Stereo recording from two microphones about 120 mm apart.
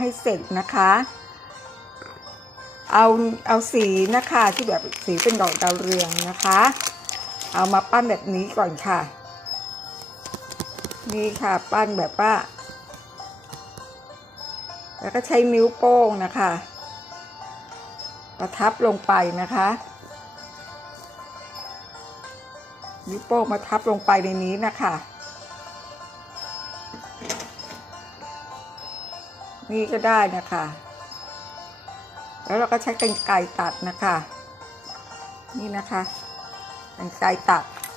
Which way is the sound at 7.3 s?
Centre (ahead or behind).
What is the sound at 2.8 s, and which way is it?
Speech, 10° right (ahead or behind).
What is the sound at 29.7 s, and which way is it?
Speech, 15° right (ahead or behind).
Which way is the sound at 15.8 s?
15° right (ahead or behind).